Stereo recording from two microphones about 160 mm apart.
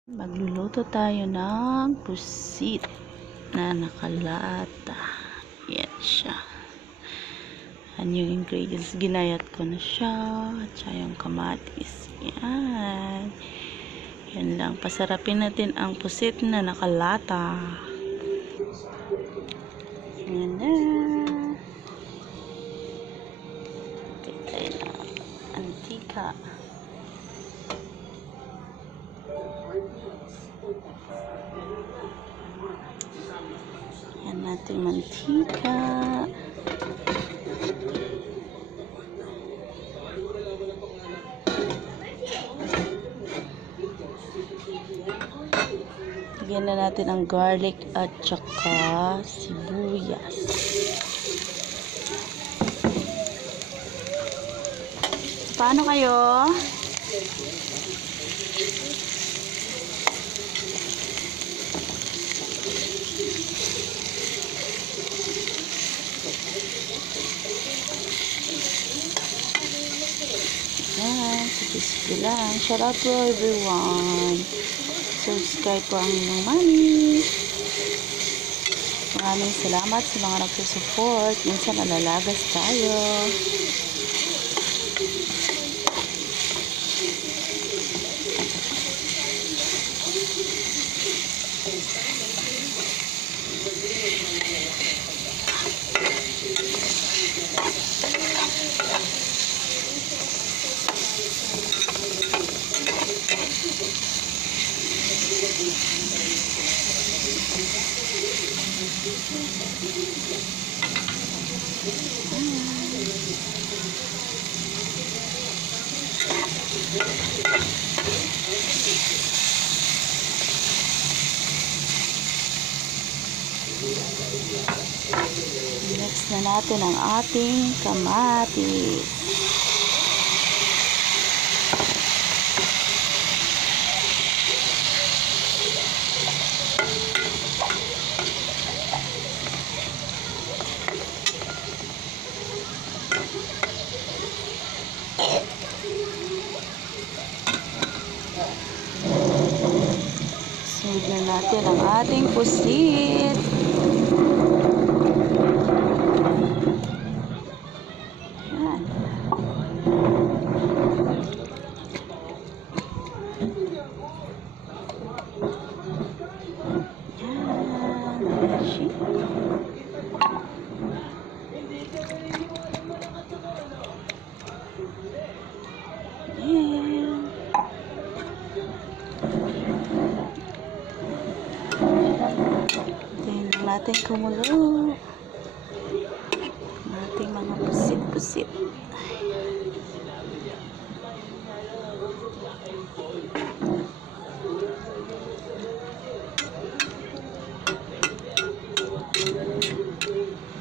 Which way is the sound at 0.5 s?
10° left (ahead or behind).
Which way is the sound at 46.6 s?
15° right (ahead or behind).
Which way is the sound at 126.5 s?
20° right (ahead or behind).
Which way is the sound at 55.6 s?
25° right (ahead or behind).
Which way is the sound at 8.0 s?
5° left (ahead or behind).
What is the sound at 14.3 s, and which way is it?
A woman's voice, centre (ahead or behind).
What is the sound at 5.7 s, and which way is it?
Speech, 5° left (ahead or behind).